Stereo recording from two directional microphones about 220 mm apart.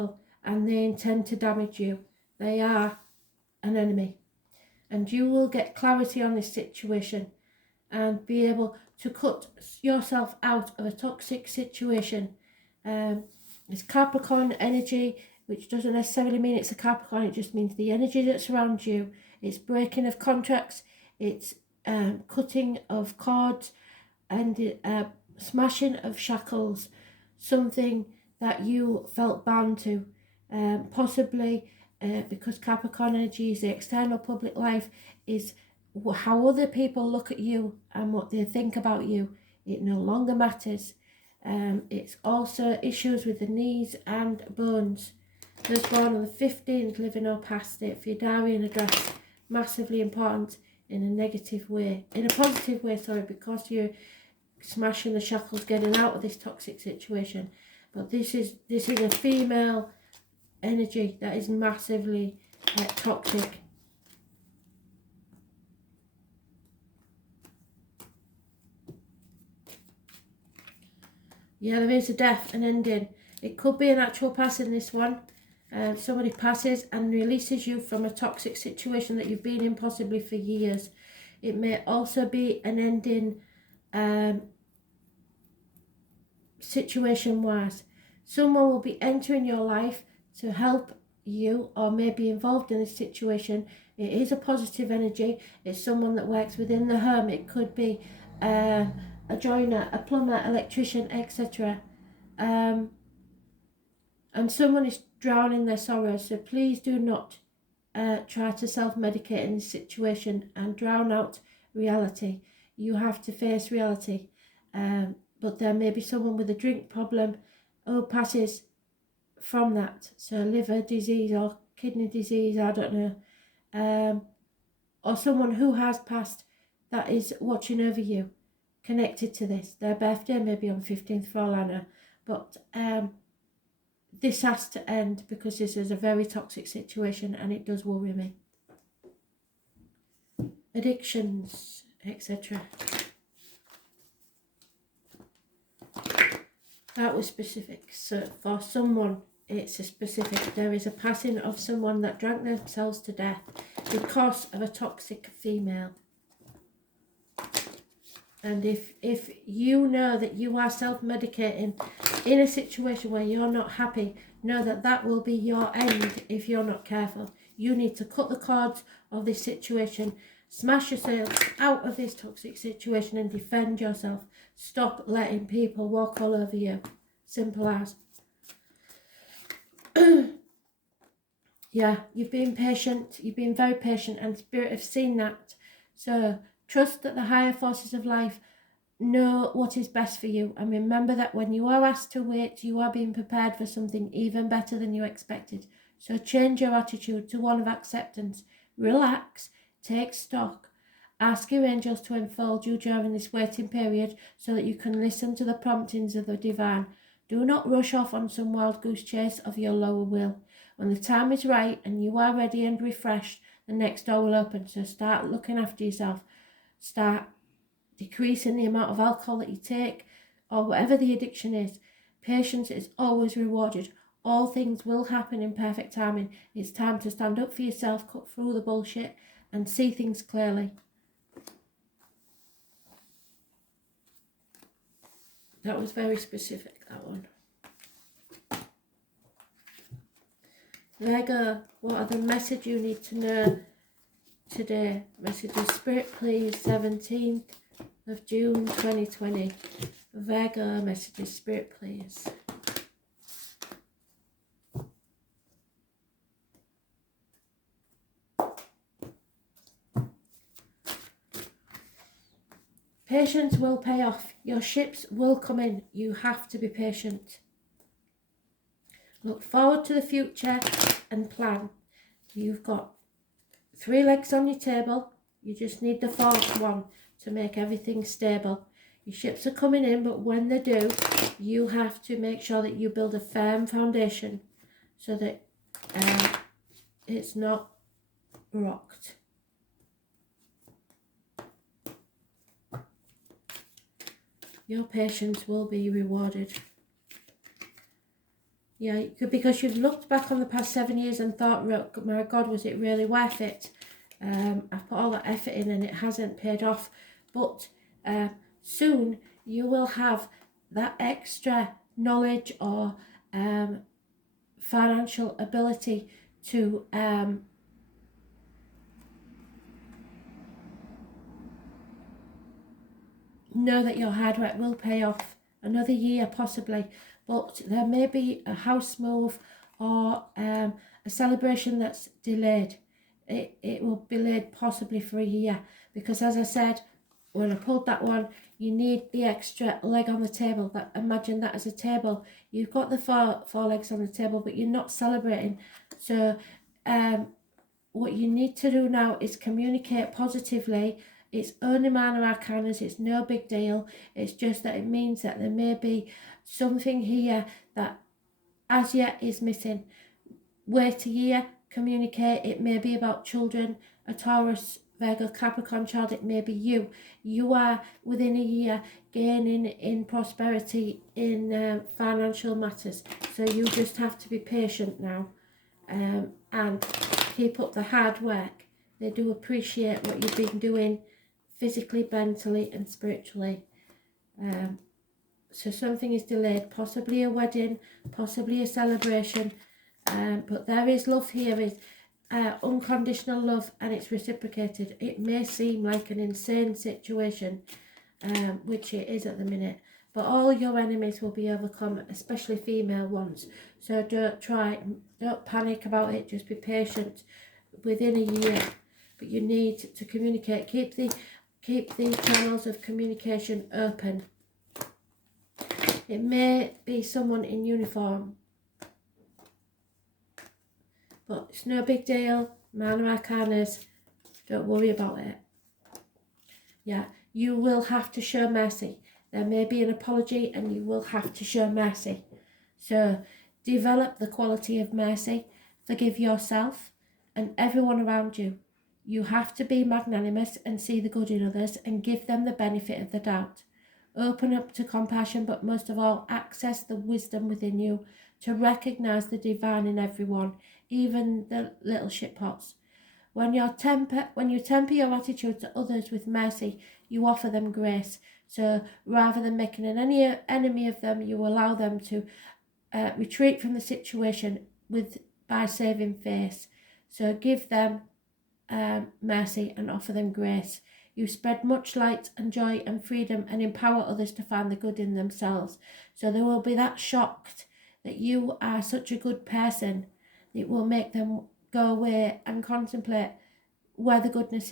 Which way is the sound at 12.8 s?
40° right (ahead or behind).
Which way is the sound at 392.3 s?
40° right (ahead or behind).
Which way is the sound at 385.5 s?
40° right (ahead or behind).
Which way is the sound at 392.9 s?
40° right (ahead or behind).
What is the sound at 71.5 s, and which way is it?
Speech, 40° right (ahead or behind).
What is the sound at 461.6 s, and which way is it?
Speech, 35° right (ahead or behind).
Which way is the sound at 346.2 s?
40° right (ahead or behind).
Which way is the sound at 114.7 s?
35° right (ahead or behind).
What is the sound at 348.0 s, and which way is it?
Speech, 40° right (ahead or behind).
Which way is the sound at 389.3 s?
25° right (ahead or behind).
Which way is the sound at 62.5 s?
20° right (ahead or behind).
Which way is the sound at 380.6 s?
40° right (ahead or behind).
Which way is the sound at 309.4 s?
40° right (ahead or behind).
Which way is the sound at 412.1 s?
20° right (ahead or behind).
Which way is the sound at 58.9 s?
20° right (ahead or behind).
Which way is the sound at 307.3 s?
40° right (ahead or behind).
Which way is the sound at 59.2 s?
40° right (ahead or behind).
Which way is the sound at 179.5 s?
15° right (ahead or behind).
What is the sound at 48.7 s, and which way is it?
Speech, 20° right (ahead or behind).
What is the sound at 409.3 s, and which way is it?
Speech, 40° right (ahead or behind).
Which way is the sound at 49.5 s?
40° right (ahead or behind).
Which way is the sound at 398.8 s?
40° right (ahead or behind).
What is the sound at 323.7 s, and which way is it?
Speech, 40° right (ahead or behind).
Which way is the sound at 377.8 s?
40° right (ahead or behind).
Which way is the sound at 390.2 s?
40° right (ahead or behind).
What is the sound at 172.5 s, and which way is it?
Speech, 40° right (ahead or behind).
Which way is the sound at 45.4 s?
20° right (ahead or behind).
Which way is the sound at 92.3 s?
35° right (ahead or behind).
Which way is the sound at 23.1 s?
35° right (ahead or behind).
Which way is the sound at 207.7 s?
35° right (ahead or behind).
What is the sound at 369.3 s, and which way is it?
Speech, 40° right (ahead or behind).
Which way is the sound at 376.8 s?
20° right (ahead or behind).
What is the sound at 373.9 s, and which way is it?
Speech, 40° right (ahead or behind).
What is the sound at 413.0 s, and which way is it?
Speech, 40° right (ahead or behind).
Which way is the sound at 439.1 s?
40° right (ahead or behind).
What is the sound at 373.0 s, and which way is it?
Speech, 25° right (ahead or behind).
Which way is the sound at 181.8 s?
40° right (ahead or behind).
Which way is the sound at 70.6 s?
25° right (ahead or behind).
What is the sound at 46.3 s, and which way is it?
Speech, 40° right (ahead or behind).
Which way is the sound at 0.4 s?
40° right (ahead or behind).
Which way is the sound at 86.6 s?
40° right (ahead or behind).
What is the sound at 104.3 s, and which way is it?
Speech, 35° right (ahead or behind).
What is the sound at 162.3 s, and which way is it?
Speech, 40° right (ahead or behind).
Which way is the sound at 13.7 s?
40° right (ahead or behind).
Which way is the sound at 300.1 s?
40° right (ahead or behind).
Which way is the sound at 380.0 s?
25° right (ahead or behind).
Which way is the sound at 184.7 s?
40° right (ahead or behind).